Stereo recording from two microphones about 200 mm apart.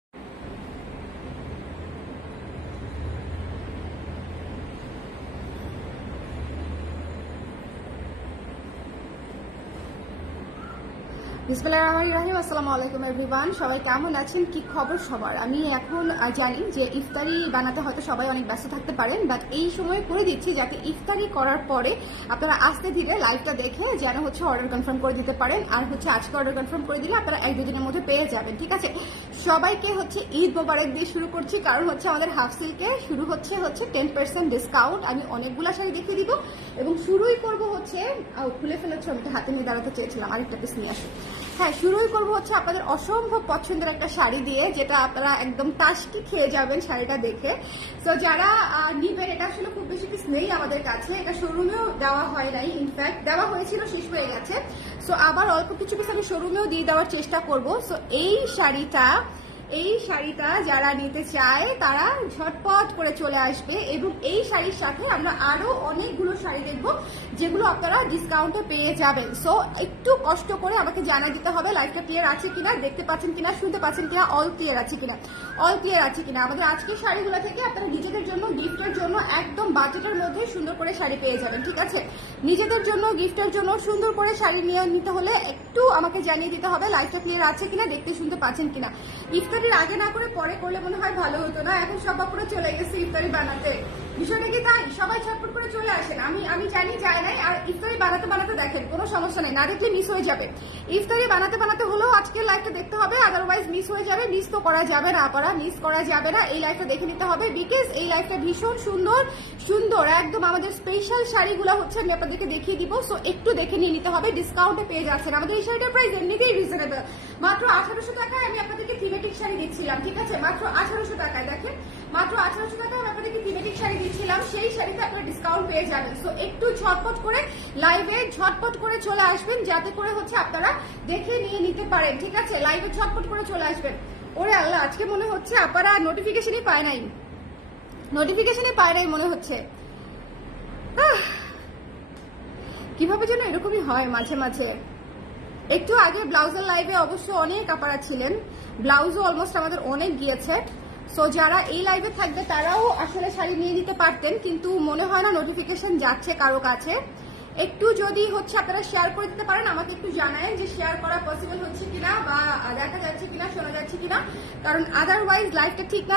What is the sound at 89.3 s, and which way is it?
A woman's voice, 20° right (ahead or behind).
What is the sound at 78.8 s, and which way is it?
A woman's voice, 15° right (ahead or behind).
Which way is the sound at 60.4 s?
20° right (ahead or behind).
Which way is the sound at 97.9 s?
15° right (ahead or behind).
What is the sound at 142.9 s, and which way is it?
A woman's voice, 20° right (ahead or behind).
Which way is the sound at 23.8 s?
20° right (ahead or behind).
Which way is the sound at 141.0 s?
20° right (ahead or behind).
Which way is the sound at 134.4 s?
15° right (ahead or behind).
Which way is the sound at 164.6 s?
20° right (ahead or behind).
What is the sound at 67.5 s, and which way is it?
A woman's voice, 20° right (ahead or behind).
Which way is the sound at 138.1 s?
20° right (ahead or behind).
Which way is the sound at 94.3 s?
15° right (ahead or behind).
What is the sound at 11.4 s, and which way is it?
A woman's voice, 20° right (ahead or behind).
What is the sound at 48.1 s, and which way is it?
A woman's voice, 20° right (ahead or behind).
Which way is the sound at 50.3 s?
15° right (ahead or behind).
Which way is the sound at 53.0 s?
15° right (ahead or behind).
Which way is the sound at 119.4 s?
15° right (ahead or behind).